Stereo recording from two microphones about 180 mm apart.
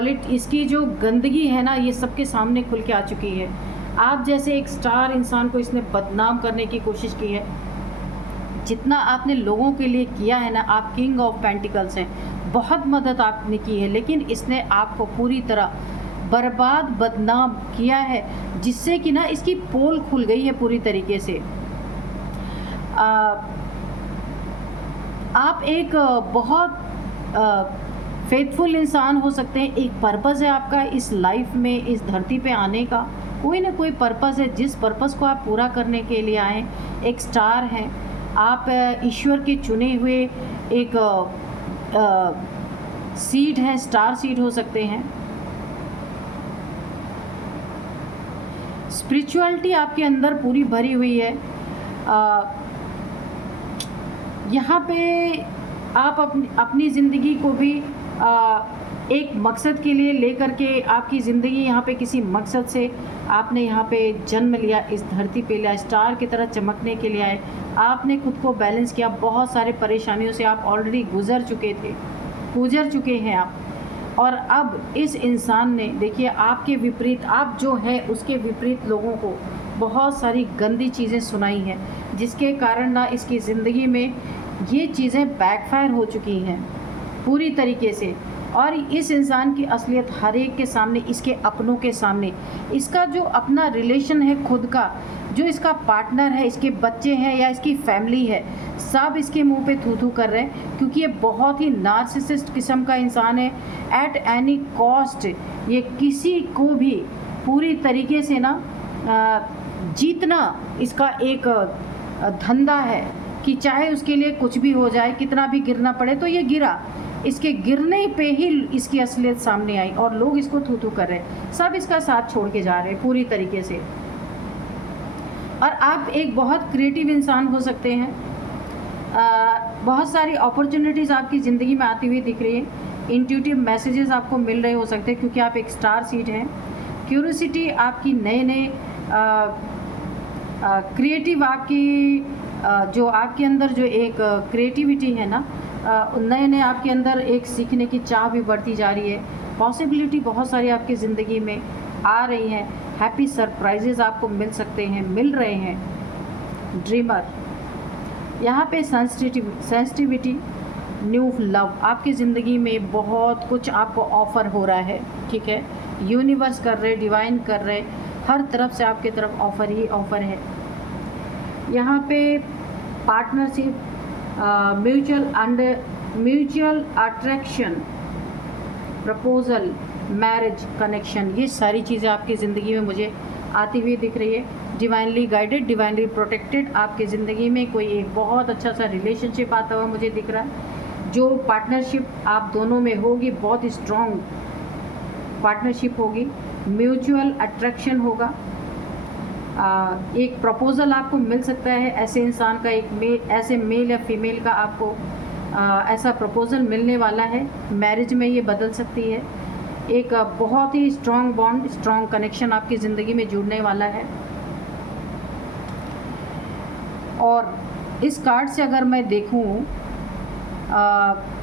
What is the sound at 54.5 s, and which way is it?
A woman's voice, 40° right (ahead or behind).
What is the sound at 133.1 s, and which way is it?
A woman's voice, 50° right (ahead or behind).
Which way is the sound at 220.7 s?
50° right (ahead or behind).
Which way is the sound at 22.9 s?
40° right (ahead or behind).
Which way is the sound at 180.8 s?
50° right (ahead or behind).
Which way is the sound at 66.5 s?
40° right (ahead or behind).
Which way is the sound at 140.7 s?
45° right (ahead or behind).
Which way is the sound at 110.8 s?
35° right (ahead or behind).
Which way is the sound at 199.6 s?
50° right (ahead or behind).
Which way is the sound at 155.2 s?
50° right (ahead or behind).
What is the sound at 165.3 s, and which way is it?
Speech, 30° right (ahead or behind).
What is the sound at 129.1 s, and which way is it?
A woman's voice, 50° right (ahead or behind).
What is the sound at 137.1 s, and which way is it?
A woman's voice, 50° right (ahead or behind).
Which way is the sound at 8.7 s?
45° right (ahead or behind).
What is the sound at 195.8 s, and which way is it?
A woman's voice, 45° right (ahead or behind).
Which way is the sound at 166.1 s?
50° right (ahead or behind).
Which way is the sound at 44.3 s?
40° right (ahead or behind).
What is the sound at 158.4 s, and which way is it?
A woman's voice, 50° right (ahead or behind).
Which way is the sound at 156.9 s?
45° right (ahead or behind).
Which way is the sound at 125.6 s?
45° right (ahead or behind).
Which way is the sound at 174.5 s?
50° right (ahead or behind).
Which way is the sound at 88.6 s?
50° right (ahead or behind).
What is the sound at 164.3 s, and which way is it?
A woman's voice, 45° right (ahead or behind).